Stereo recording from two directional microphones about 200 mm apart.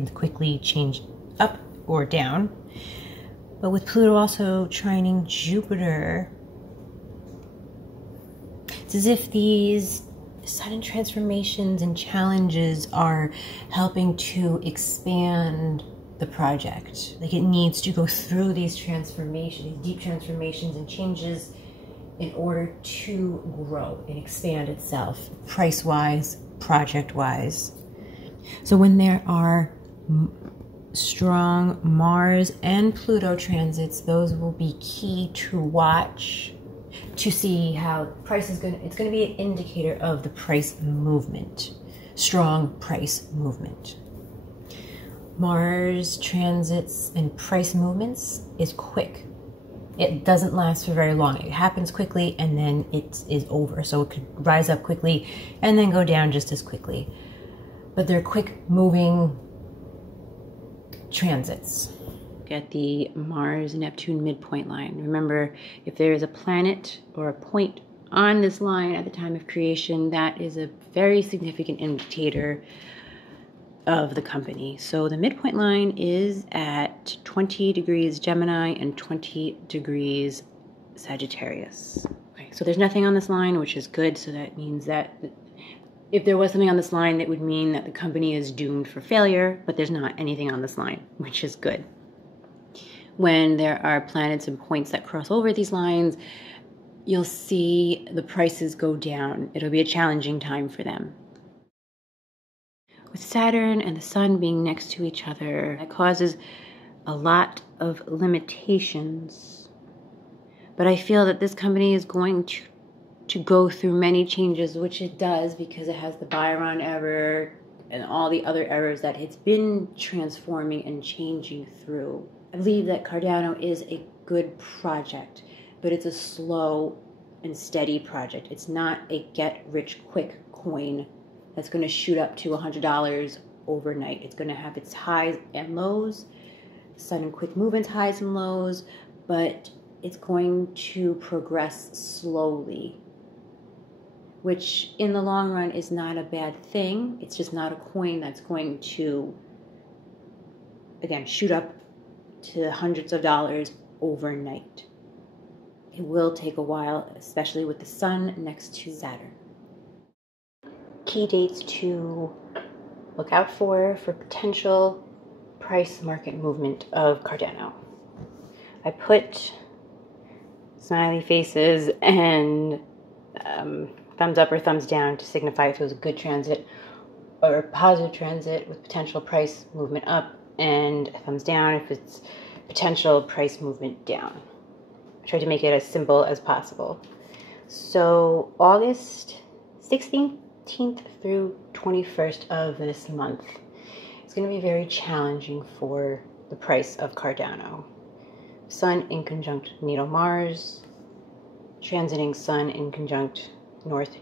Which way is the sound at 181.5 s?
15° left (ahead or behind).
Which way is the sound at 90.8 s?
5° left (ahead or behind).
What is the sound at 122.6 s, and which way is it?
Speech, 15° left (ahead or behind).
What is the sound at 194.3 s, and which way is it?
Speech, 15° left (ahead or behind).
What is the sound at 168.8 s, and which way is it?
A woman's voice, 15° left (ahead or behind).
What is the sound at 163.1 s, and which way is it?
A woman's voice, 20° left (ahead or behind).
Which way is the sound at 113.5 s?
Centre (ahead or behind).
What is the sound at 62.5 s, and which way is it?
Speech, centre (ahead or behind).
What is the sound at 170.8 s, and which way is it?
A woman's voice, 15° left (ahead or behind).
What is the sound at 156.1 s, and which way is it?
A woman's voice, 15° left (ahead or behind).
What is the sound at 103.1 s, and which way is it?
Speech, centre (ahead or behind).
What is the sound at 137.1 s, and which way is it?
A woman's voice, 15° left (ahead or behind).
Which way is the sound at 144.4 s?
15° left (ahead or behind).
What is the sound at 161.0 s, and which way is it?
A woman's voice, 20° left (ahead or behind).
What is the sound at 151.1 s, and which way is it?
A woman's voice, 15° left (ahead or behind).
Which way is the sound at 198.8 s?
15° left (ahead or behind).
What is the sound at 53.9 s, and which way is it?
A woman's voice, 10° right (ahead or behind).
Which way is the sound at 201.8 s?
20° left (ahead or behind).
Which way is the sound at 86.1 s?
5° right (ahead or behind).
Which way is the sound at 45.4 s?
5° right (ahead or behind).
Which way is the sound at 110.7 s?
Centre (ahead or behind).